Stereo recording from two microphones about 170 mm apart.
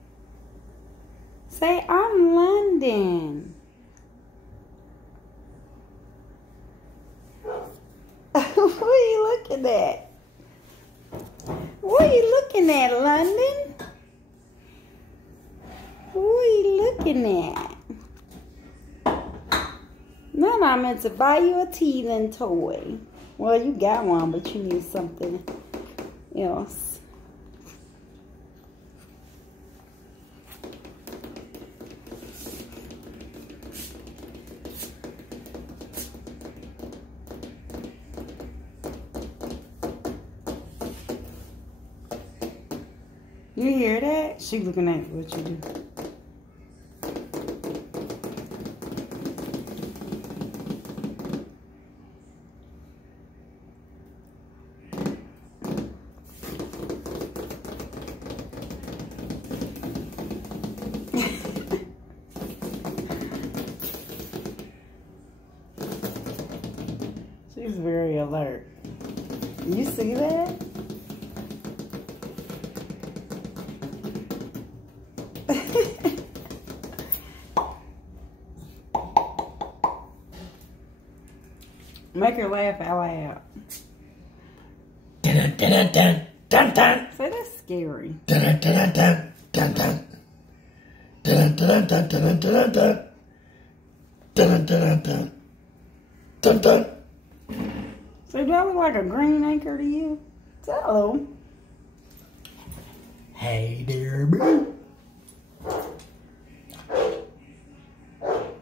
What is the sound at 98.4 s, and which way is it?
A woman's voice, 15° left (ahead or behind).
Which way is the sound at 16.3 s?
15° left (ahead or behind).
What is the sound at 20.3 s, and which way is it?
A woman's voice, 20° left (ahead or behind).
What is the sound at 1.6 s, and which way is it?
A woman's voice, 20° left (ahead or behind).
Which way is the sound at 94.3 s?
35° left (ahead or behind).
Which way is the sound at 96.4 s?
35° left (ahead or behind).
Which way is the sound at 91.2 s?
30° left (ahead or behind).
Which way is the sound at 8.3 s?
20° left (ahead or behind).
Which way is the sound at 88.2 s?
30° left (ahead or behind).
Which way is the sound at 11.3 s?
15° left (ahead or behind).